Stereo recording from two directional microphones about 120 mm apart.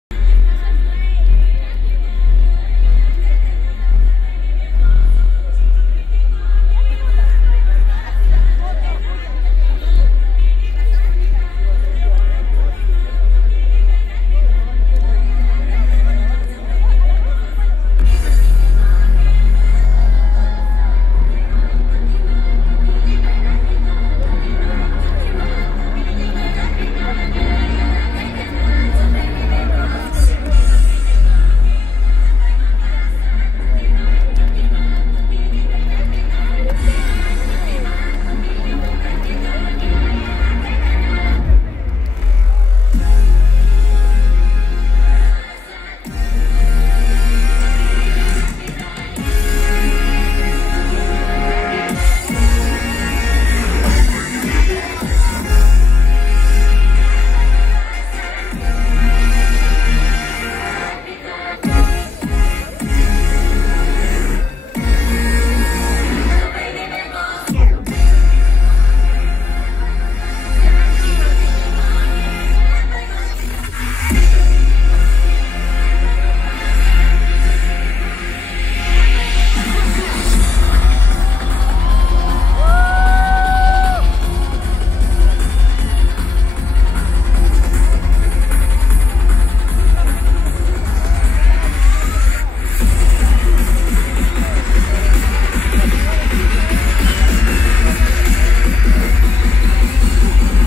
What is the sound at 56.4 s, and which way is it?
Music, centre (ahead or behind).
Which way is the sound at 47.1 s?
5° left (ahead or behind).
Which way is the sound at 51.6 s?
15° left (ahead or behind).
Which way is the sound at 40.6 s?
15° left (ahead or behind).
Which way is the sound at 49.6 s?
5° left (ahead or behind).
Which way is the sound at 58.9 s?
10° left (ahead or behind).